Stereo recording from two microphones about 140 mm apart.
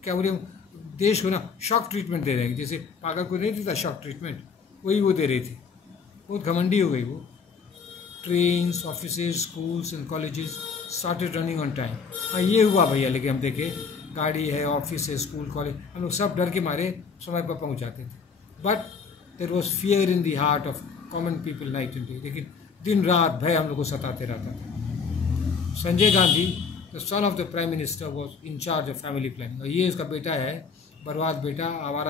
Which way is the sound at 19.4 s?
50° left (ahead or behind).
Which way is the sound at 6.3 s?
55° left (ahead or behind).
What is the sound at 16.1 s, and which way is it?
Speech, 55° left (ahead or behind).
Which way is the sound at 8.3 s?
50° left (ahead or behind).